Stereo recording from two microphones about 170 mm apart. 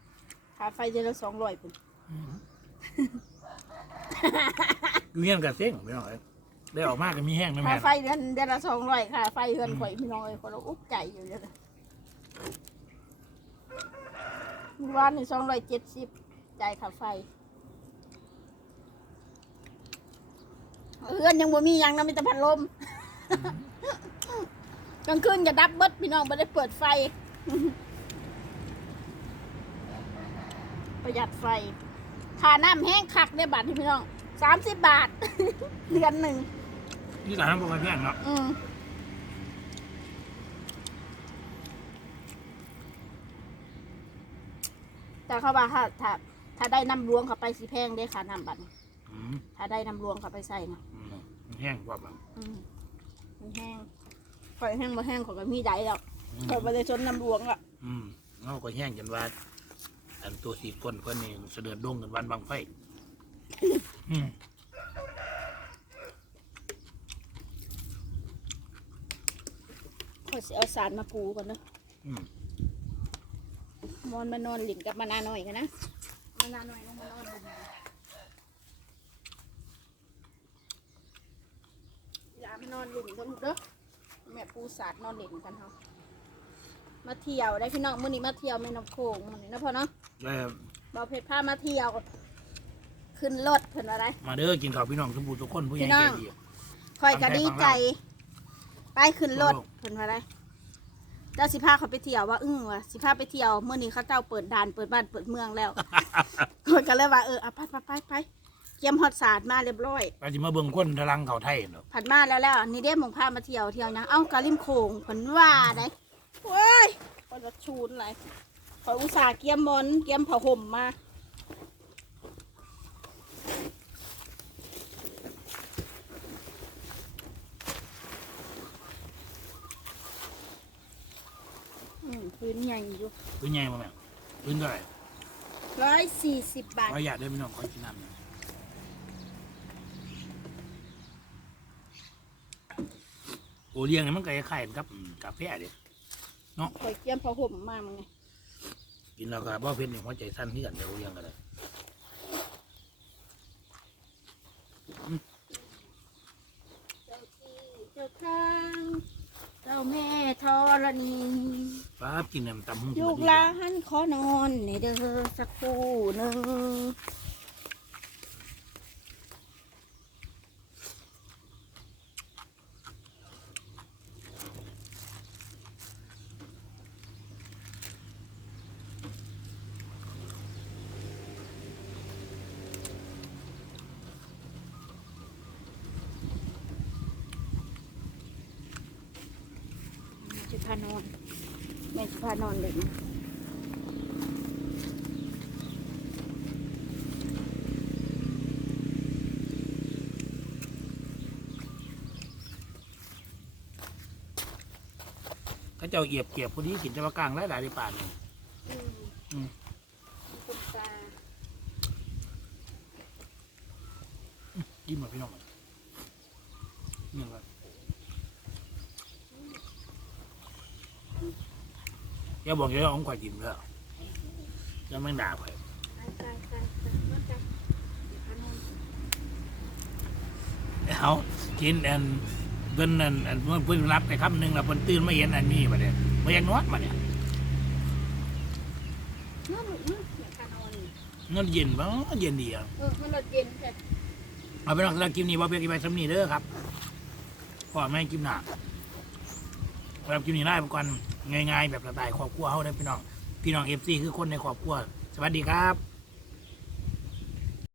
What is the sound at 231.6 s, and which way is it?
A man's voice, 5° right (ahead or behind).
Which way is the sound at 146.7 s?
45° left (ahead or behind).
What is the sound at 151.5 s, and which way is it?
Zipper, 35° left (ahead or behind).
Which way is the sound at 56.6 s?
35° left (ahead or behind).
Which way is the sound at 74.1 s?
25° left (ahead or behind).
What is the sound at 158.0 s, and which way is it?
Female singing, 50° left (ahead or behind).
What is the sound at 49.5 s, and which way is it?
Speech, 20° left (ahead or behind).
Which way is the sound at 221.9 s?
15° right (ahead or behind).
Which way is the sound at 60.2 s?
10° right (ahead or behind).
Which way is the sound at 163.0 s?
45° left (ahead or behind).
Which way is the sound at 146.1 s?
25° left (ahead or behind).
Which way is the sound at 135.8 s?
60° left (ahead or behind).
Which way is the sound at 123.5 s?
45° left (ahead or behind).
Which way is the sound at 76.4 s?
10° left (ahead or behind).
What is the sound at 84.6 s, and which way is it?
Speech, 25° left (ahead or behind).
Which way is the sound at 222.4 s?
15° right (ahead or behind).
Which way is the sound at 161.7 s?
10° right (ahead or behind).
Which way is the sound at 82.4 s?
15° left (ahead or behind).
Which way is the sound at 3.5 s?
10° right (ahead or behind).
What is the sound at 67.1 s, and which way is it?
Biting, 5° right (ahead or behind).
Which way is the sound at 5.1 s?
15° right (ahead or behind).